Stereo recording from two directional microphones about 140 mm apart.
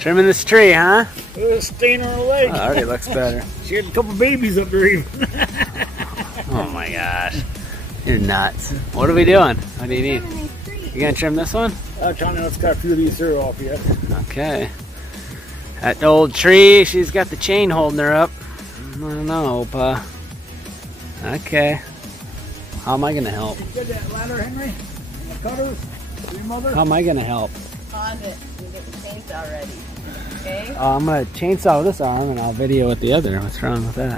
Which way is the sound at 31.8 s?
20° right (ahead or behind).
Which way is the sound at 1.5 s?
65° right (ahead or behind).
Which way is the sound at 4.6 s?
90° left.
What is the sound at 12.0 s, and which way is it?
Speech, 70° left (ahead or behind).